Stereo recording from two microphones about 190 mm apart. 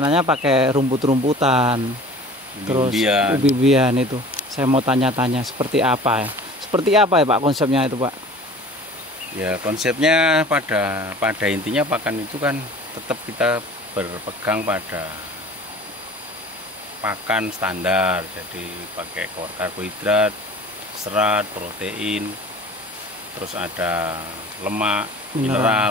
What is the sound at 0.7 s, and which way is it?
Speech, 25° right (ahead or behind).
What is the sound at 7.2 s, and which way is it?
Speech, 25° right (ahead or behind).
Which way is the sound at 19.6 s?
10° right (ahead or behind).